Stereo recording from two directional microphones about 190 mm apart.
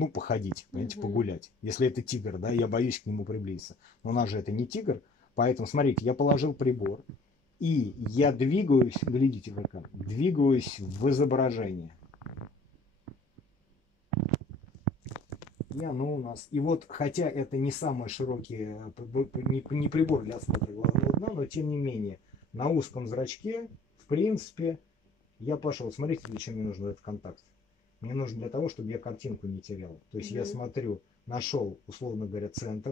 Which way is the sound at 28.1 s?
25° left (ahead or behind).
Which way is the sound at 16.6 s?
40° left (ahead or behind).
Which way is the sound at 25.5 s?
20° left (ahead or behind).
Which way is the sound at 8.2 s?
35° left (ahead or behind).